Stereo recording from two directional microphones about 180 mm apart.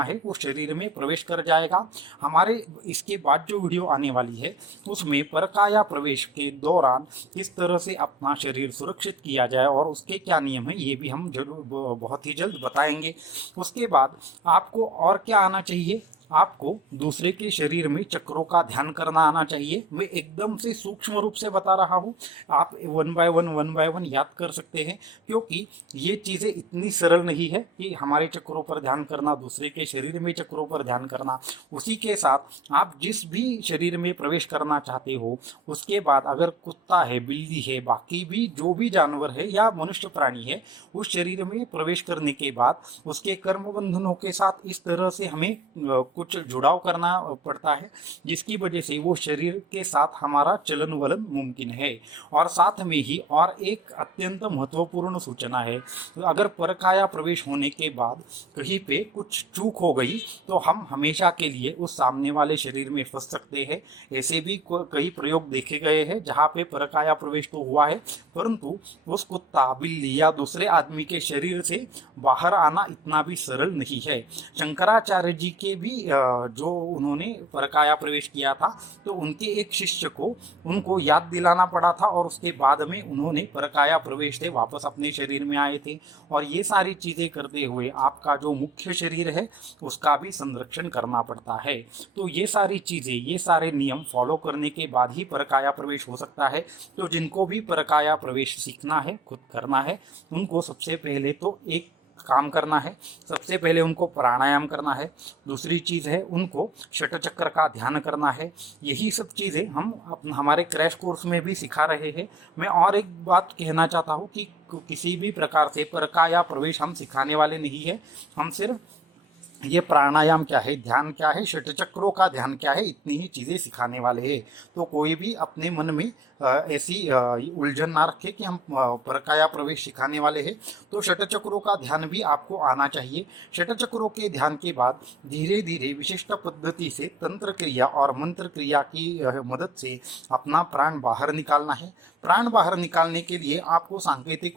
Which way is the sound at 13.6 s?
25° right (ahead or behind).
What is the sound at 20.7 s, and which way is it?
Speech, 30° right (ahead or behind).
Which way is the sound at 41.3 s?
25° right (ahead or behind).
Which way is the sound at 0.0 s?
20° right (ahead or behind).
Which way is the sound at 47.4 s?
35° right (ahead or behind).